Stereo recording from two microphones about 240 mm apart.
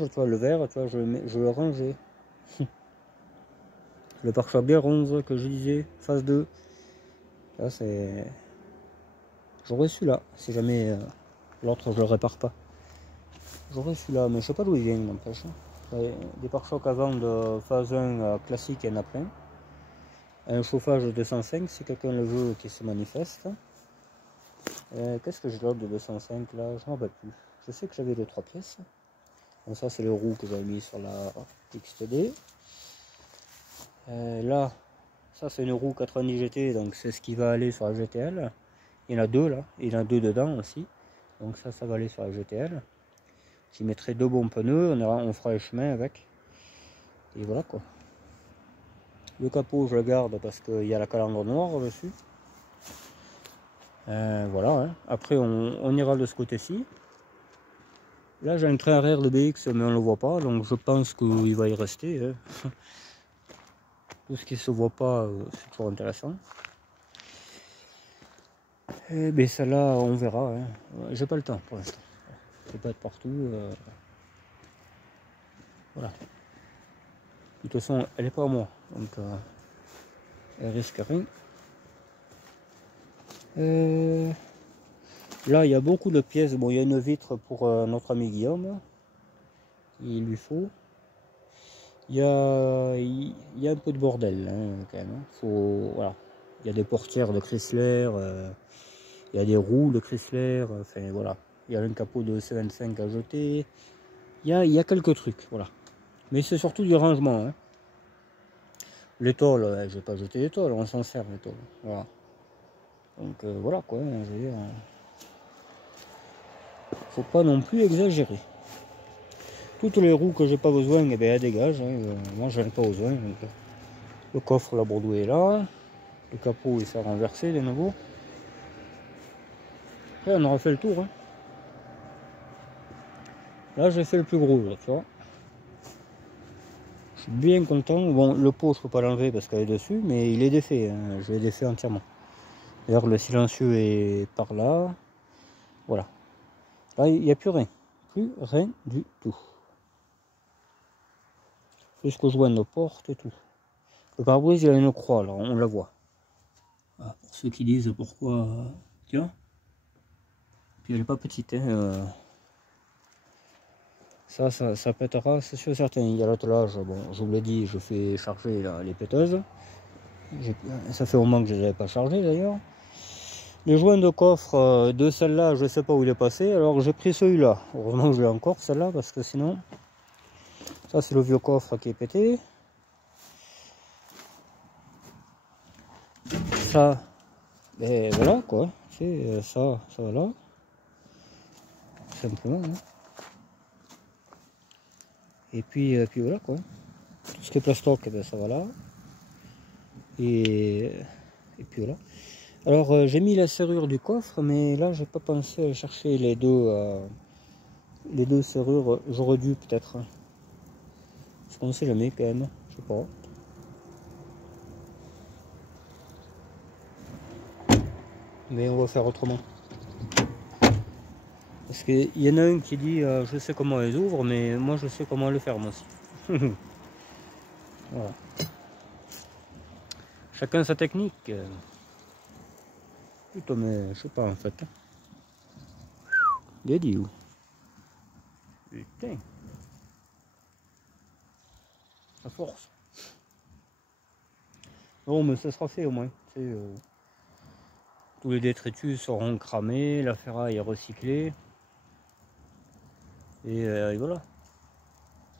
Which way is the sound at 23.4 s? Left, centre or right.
Centre.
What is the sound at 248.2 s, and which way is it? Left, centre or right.
Speech, centre.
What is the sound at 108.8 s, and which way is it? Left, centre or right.
Speech, centre.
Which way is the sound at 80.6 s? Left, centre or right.
Left.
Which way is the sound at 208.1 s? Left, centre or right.
Centre.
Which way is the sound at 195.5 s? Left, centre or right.
Left.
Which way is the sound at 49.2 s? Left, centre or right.
Centre.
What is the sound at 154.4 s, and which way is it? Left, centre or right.
Speech, centre.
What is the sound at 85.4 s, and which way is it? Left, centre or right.
Speech, left.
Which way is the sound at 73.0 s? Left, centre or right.
Left.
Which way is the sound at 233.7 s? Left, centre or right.
Right.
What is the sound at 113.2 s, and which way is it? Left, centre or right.
Speech, left.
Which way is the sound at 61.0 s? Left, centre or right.
Left.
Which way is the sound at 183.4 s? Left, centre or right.
Left.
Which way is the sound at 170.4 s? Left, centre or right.
Centre.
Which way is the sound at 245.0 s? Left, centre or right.
Centre.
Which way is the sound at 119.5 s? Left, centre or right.
Left.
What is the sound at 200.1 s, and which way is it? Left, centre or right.
Speech, left.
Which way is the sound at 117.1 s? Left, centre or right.
Left.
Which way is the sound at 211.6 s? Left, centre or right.
Left.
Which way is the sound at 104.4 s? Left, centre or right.
Centre.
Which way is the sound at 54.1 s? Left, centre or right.
Left.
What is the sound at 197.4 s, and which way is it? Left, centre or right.
Speech, left.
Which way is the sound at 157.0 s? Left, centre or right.
Left.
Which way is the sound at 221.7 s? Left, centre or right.
Left.